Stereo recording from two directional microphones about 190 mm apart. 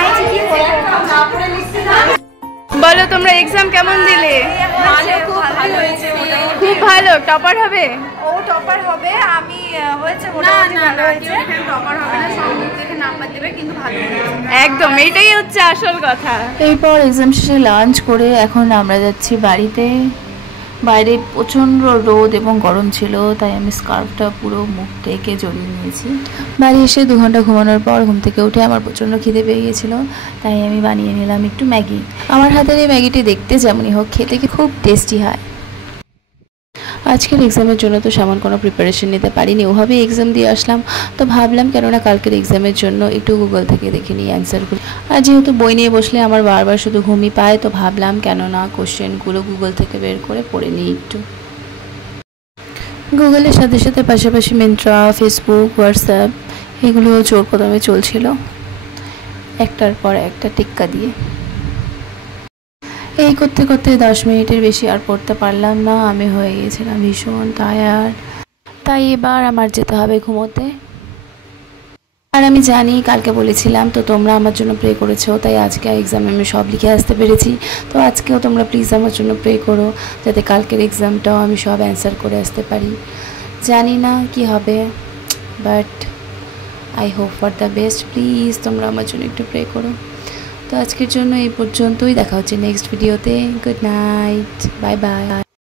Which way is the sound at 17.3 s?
45° right (ahead or behind).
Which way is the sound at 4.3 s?
Centre (ahead or behind).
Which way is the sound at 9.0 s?
15° right (ahead or behind).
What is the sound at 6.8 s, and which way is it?
A woman's voice, 5° left (ahead or behind).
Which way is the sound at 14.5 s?
Centre (ahead or behind).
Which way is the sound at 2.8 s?
5° left (ahead or behind).